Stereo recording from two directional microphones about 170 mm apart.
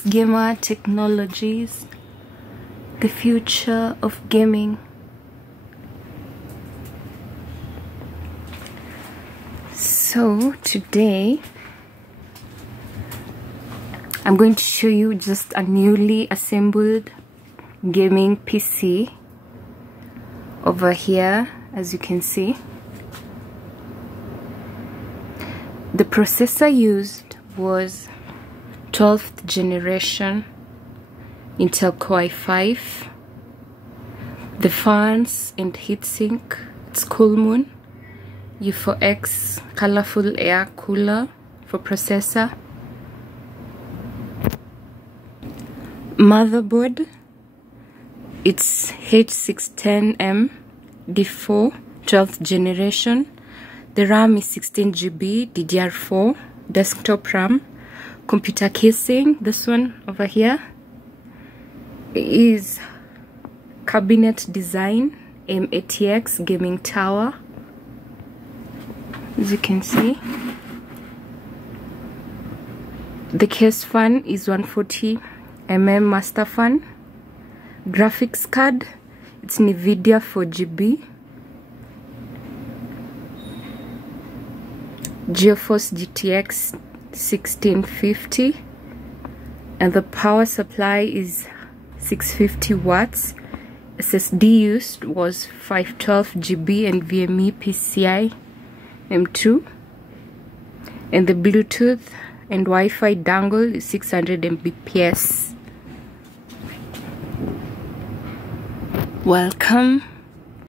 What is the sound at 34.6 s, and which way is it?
A woman's voice, 30° right (ahead or behind).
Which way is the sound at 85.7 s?
20° right (ahead or behind).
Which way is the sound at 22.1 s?
15° right (ahead or behind).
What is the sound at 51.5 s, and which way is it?
Speech, 15° right (ahead or behind).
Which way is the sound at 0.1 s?
5° right (ahead or behind).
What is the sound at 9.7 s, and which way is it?
Owl, 15° right (ahead or behind).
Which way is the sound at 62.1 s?
15° right (ahead or behind).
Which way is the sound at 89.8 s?
15° right (ahead or behind).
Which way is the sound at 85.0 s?
20° right (ahead or behind).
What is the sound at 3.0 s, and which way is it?
Speech, 10° right (ahead or behind).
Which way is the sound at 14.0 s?
15° right (ahead or behind).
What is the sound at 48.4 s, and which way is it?
Speech, 15° right (ahead or behind).